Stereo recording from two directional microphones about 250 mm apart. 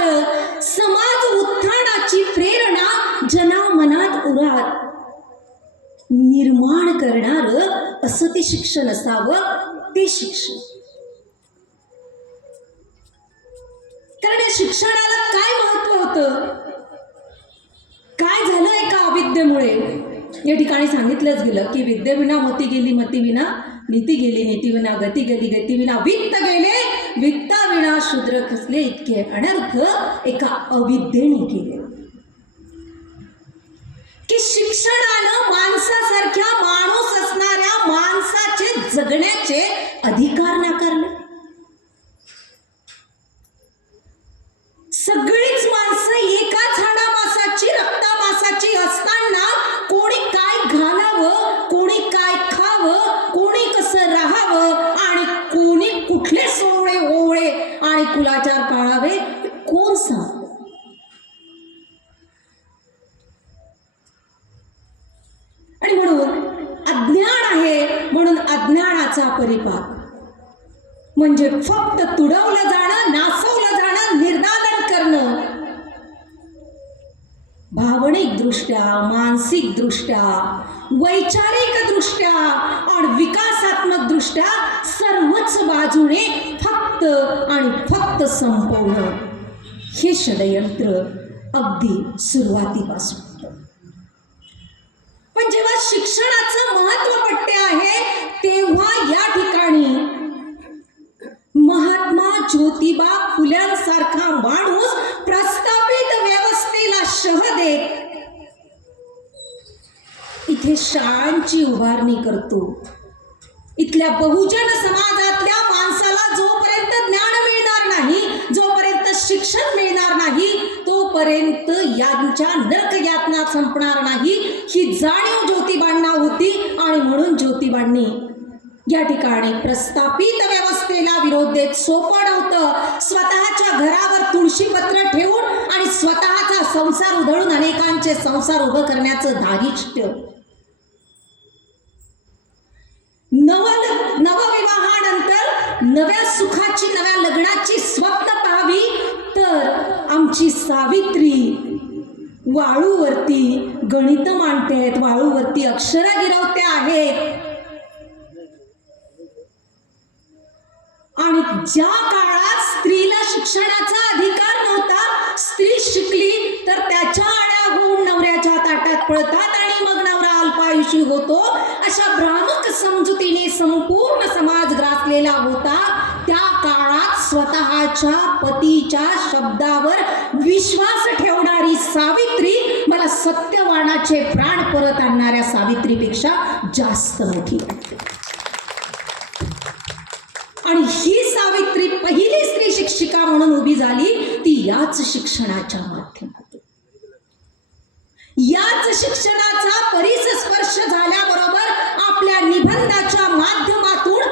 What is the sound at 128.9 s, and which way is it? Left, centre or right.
A woman's voice, right.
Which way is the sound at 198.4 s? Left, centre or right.
Right.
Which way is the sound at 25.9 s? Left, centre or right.
Right.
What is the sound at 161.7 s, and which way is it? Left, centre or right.
A woman's voice, right.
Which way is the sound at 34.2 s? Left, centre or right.
Right.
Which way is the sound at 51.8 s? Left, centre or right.
Right.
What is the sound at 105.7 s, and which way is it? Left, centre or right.
Music, right.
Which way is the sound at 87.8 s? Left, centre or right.
Right.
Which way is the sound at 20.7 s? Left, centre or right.
Right.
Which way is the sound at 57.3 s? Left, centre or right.
Right.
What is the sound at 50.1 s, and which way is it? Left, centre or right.
Child singing, right.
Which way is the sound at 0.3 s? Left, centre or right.
Right.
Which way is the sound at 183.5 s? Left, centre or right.
Right.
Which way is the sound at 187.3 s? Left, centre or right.
Right.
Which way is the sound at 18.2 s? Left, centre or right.
Right.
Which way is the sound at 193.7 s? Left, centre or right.
Right.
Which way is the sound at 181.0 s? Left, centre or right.
Right.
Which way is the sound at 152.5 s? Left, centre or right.
Right.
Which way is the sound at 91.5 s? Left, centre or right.
Right.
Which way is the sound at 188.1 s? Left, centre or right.
Right.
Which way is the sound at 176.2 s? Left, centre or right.
Right.